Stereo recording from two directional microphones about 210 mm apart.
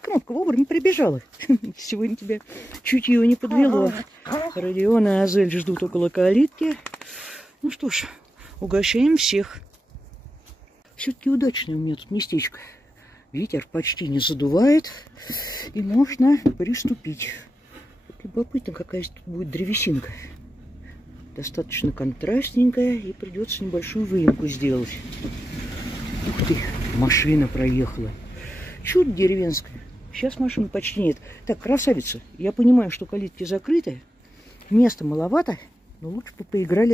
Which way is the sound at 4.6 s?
5° left (ahead or behind).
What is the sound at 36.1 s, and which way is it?
Speech, 15° left (ahead or behind).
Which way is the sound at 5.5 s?
5° left (ahead or behind).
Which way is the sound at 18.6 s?
10° left (ahead or behind).